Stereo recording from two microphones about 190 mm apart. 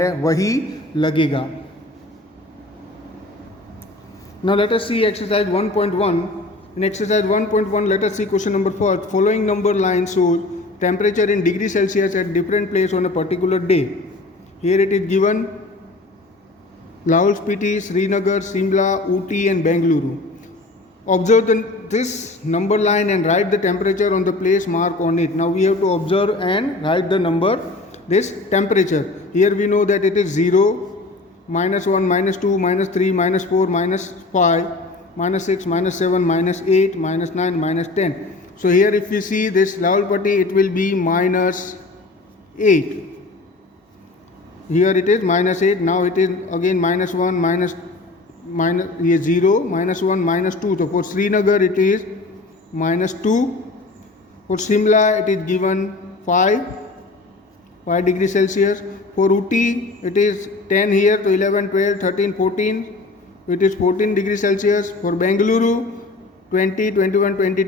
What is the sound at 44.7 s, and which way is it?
A man's voice, 40° left (ahead or behind).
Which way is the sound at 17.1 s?
40° left (ahead or behind).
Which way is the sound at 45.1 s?
40° left (ahead or behind).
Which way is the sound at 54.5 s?
40° left (ahead or behind).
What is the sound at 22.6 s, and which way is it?
A man's voice, 35° left (ahead or behind).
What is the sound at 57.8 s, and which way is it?
A man's voice, 40° left (ahead or behind).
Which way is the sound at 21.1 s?
40° left (ahead or behind).